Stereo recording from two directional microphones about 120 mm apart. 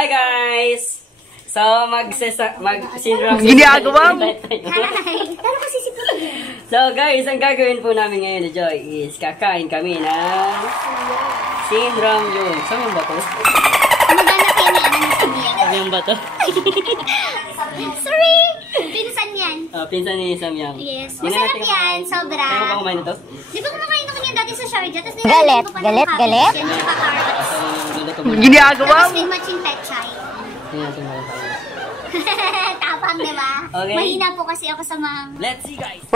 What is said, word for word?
Hi guys! So, mag-sesa... mag-syndrome... Ginagawa mo! So guys, ang gagawin po namin ngayon ni Joy is kakain kami ng syndrome yun. Saan yung bato? Magana kayo ni ano ni Samia. Saan yung bato? Sorry! Pinsan yan. Oh, pinsan ni Samia. Yes. Masarap yan. Sobra. Kaya mo ba kumain ito? Di ba kumakain ako niyan dati sa Sharjah? Galit? Galit? Galit? Yan yung pa-carrots. Ginagawa mo? Tapos din matching pechay. Yan yung mga tapang, diba? Okay. Mahina po kasi ako sa mga... Let's see guys!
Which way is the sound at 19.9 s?
5° left (ahead or behind).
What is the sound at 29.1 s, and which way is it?
A child's voice, 25° right (ahead or behind).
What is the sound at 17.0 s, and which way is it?
Speech, centre (ahead or behind).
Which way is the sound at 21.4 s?
20° right (ahead or behind).